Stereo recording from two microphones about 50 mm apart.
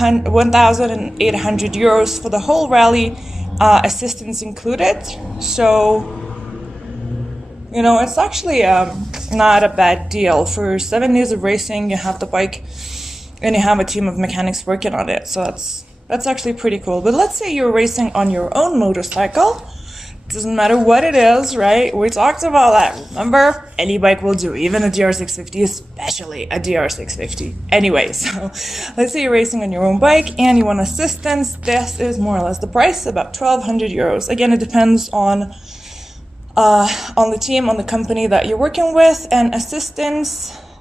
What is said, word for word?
one thousand eight hundred euros for the whole rally, uh, assistance included. So, you know, it's actually um, not a bad deal. For seven days of racing, you have the bike and you have a team of mechanics working on it. So that's, that's actually pretty cool. But let's say you're racing on your own motorcycle. Doesn't matter what it is, right? We talked about that. Remember, any bike will do, even a D R six fifty, especially a D R six fifty. Anyway, so let's say you're racing on your own bike and you want assistance. This is more or less the price, about twelve hundred euros. Again, it depends on uh, on the team, on the company that you're working with, and assistance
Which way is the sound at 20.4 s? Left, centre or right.
Centre.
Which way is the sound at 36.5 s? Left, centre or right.
Centre.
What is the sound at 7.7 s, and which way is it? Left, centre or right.
A woman's voice, centre.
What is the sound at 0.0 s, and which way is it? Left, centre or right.
A woman's voice, centre.